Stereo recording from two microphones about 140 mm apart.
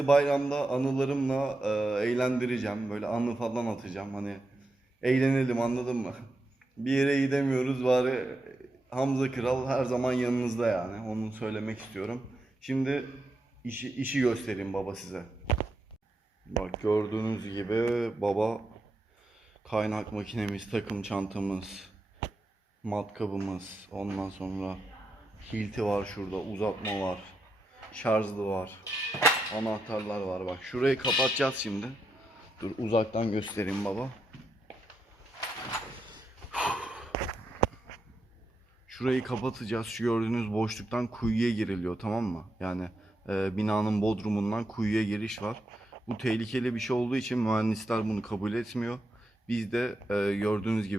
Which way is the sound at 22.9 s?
10° right (ahead or behind).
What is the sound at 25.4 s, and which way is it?
Speech, 10° right (ahead or behind).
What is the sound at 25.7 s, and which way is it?
Speech, 5° left (ahead or behind).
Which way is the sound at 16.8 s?
25° left (ahead or behind).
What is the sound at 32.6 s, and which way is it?
Speech, 40° left (ahead or behind).